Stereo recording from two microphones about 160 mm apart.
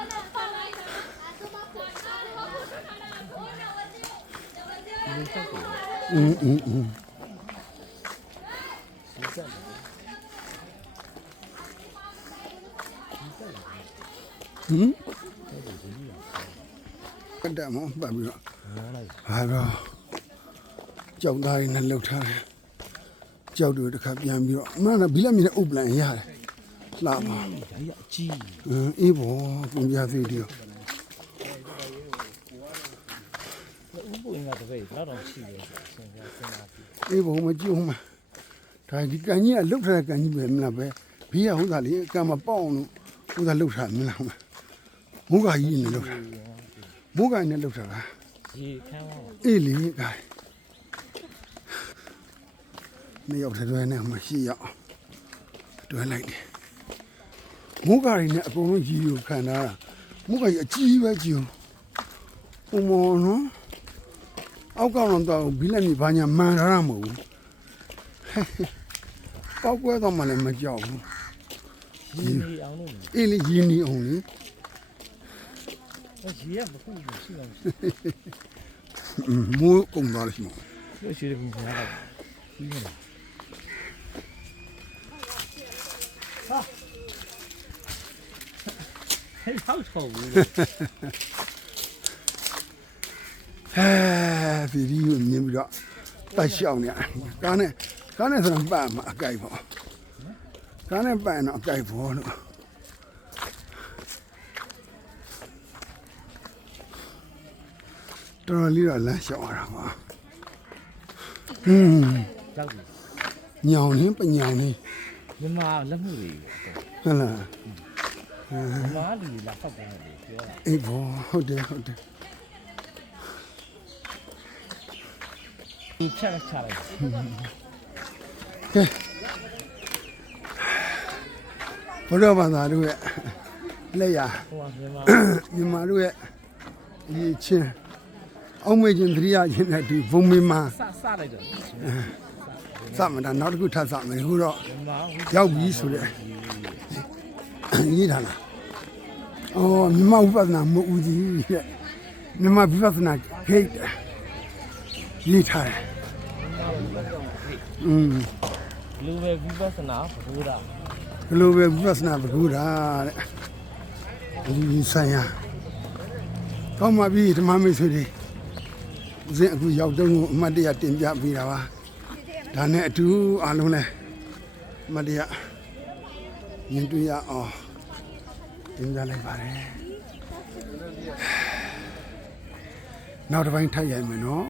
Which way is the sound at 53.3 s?
20° right (ahead or behind).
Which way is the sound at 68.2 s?
5° left (ahead or behind).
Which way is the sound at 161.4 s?
15° left (ahead or behind).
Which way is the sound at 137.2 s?
Centre (ahead or behind).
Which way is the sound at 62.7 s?
15° left (ahead or behind).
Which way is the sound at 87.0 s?
25° left (ahead or behind).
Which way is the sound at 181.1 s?
5° right (ahead or behind).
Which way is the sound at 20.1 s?
20° left (ahead or behind).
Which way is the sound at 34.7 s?
55° left (ahead or behind).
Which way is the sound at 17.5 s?
Centre (ahead or behind).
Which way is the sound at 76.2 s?
25° right (ahead or behind).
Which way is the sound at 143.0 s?
Centre (ahead or behind).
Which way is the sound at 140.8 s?
90° right.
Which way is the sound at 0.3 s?
20° right (ahead or behind).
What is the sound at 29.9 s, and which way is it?
Speech, 15° left (ahead or behind).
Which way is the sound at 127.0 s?
30° right (ahead or behind).